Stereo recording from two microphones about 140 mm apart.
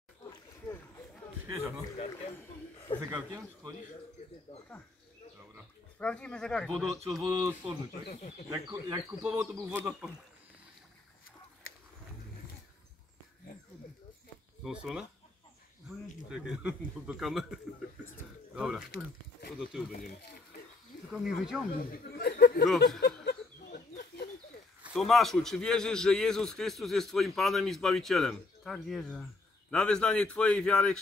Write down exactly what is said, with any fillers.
Świeżo, no. Z zegarkiem chodzisz? Tak. Dobra. Sprawdzimy zegarek. Wodo, czy wodoodporny, tak? Jak, jak kupował, to był wodoodporny. W tą stronę? Czekaj, do kamery. Dobra, to do tyłu będziemy. Tylko mnie wyciągnij. Dobrze. Tomaszu, czy wierzysz, że Jezus Chrystus jest Twoim Panem i Zbawicielem? Tak, wierzę. Na wyznanie Twojej wiary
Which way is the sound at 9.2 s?
15° right (ahead or behind).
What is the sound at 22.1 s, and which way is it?
Speech, 90° left.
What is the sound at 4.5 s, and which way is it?
Speech, 45° left (ahead or behind).